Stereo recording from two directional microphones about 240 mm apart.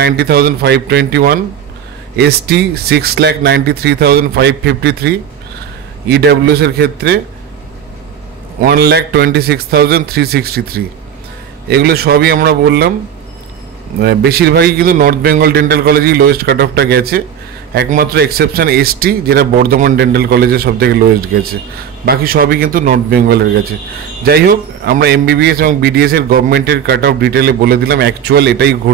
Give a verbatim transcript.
ninety thousand five twenty-one, S T six lakh ninety-three thousand five fifty-three, E W S এর ক্ষেত্রে one lakh twenty-six thousand three sixty-three। এগুলো সবই আমরা বললাম বেশিরভাগই কিন্তু নর্থ বেঙ্গল ডেন্টাল কলেজেই লোয়েস্ট কাট অফটা গেছে, একমাত্র এক্সেপশন এসটি যেটা বর্ধমান ডেন্টাল কলেজে সব থেকে লোয়েস্ট গেছে, বাকি সবই কিন্তু নর্থ বেঙ্গলের গেছে। যাই হোক, আমরা এমবিবিএস এবং বিডিএস এর গভর্নমেন্টের কাট অফ ডিটেলে বলে দিলাম, অ্যাকচুয়াল এটাই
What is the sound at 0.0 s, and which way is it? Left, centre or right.
Speech, right.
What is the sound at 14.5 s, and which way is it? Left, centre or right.
A man's voice, right.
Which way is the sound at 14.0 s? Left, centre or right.
Right.